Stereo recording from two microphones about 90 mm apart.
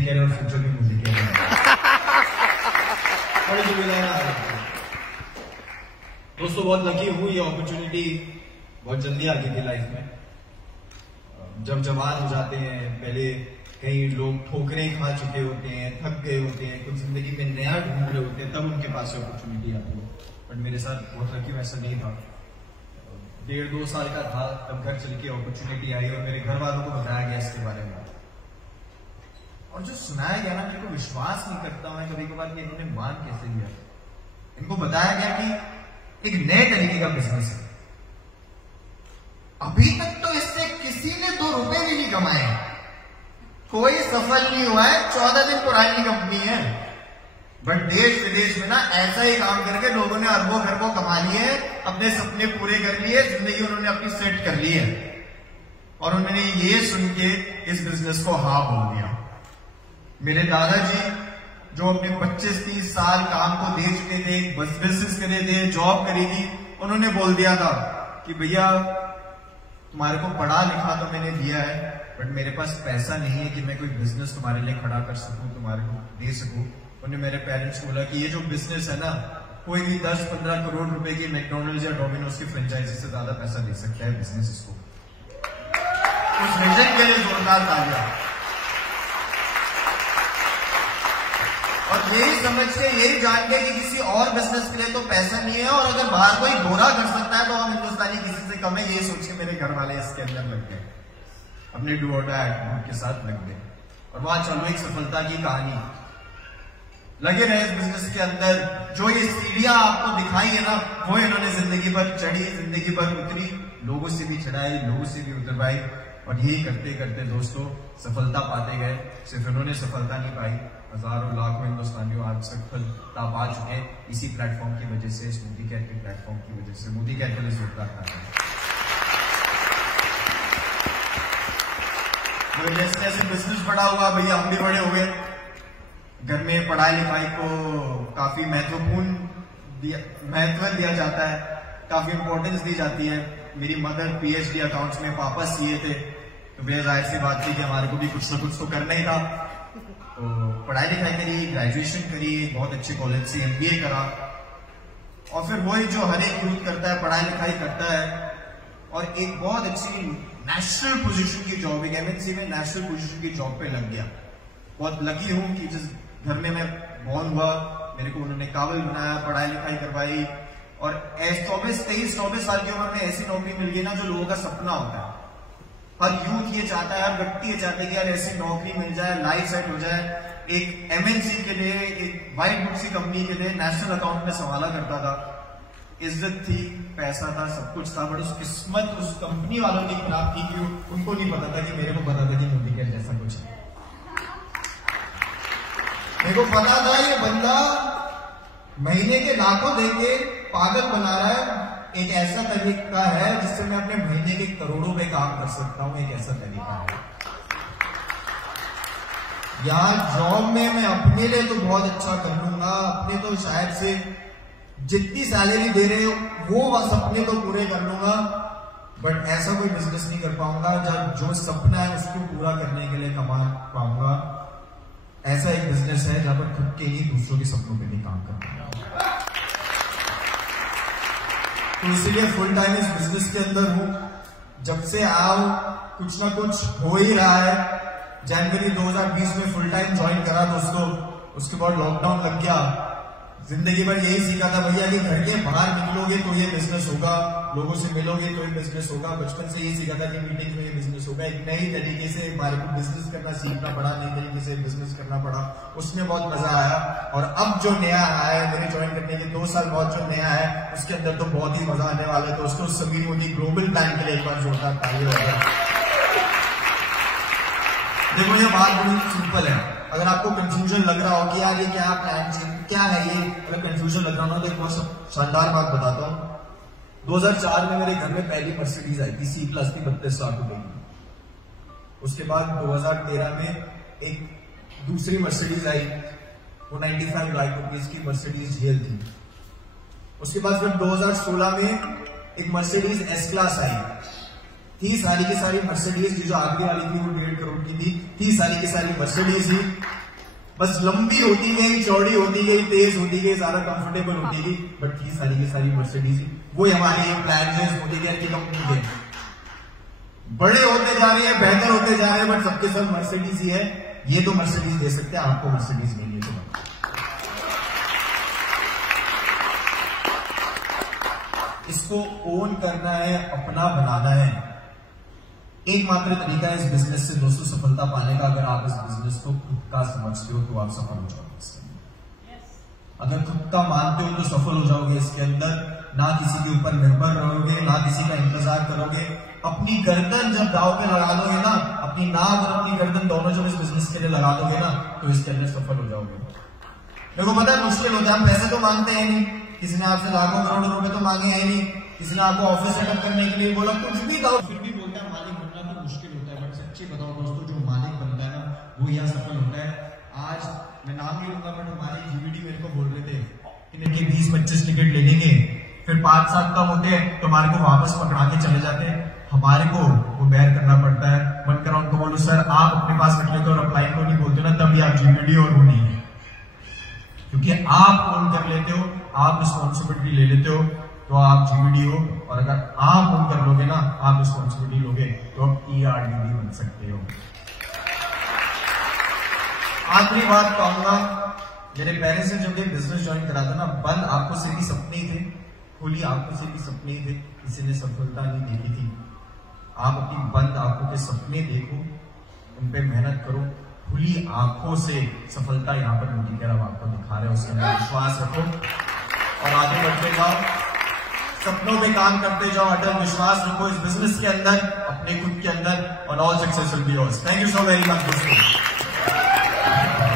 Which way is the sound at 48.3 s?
35° right (ahead or behind).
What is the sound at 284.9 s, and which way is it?
A man's voice, 35° right (ahead or behind).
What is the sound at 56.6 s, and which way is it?
A man's voice, 20° right (ahead or behind).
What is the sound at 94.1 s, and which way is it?
A man's voice, 40° right (ahead or behind).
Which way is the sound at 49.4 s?
40° right (ahead or behind).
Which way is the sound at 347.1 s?
35° right (ahead or behind).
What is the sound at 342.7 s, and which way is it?
A man's voice, 30° right (ahead or behind).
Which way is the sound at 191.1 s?
35° right (ahead or behind).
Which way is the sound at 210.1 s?
35° right (ahead or behind).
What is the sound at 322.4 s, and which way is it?
A man's voice, 35° right (ahead or behind).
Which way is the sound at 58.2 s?
40° right (ahead or behind).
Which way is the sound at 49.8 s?
15° right (ahead or behind).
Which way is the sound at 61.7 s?
35° right (ahead or behind).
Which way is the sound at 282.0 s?
35° right (ahead or behind).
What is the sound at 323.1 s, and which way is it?
A man's voice, 25° right (ahead or behind).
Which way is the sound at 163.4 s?
35° right (ahead or behind).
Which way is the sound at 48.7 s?
50° right (ahead or behind).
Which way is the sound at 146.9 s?
35° right (ahead or behind).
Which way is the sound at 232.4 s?
40° right (ahead or behind).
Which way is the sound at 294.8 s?
40° right (ahead or behind).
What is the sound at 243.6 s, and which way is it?
A man's voice, 40° right (ahead or behind).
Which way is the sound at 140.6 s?
35° right (ahead or behind).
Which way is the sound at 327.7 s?
35° right (ahead or behind).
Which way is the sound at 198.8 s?
40° right (ahead or behind).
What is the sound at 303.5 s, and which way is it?
A man's voice, 35° right (ahead or behind).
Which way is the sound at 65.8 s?
15° right (ahead or behind).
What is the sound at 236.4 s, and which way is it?
A man's voice, 40° right (ahead or behind).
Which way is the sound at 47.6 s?
45° right (ahead or behind).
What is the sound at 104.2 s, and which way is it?
A man's voice, 35° right (ahead or behind).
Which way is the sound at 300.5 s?
35° right (ahead or behind).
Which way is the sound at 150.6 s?
35° right (ahead or behind).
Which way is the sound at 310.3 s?
35° right (ahead or behind).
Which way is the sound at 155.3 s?
35° right (ahead or behind).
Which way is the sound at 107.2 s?
35° right (ahead or behind).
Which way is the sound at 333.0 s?
35° right (ahead or behind).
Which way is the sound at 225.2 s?
40° right (ahead or behind).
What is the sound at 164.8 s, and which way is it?
A man's voice, 35° right (ahead or behind).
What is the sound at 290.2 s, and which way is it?
A man's voice, 35° right (ahead or behind).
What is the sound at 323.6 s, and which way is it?
A man's voice, 40° right (ahead or behind).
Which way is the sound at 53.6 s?
30° right (ahead or behind).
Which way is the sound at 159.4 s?
35° right (ahead or behind).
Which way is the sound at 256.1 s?
35° right (ahead or behind).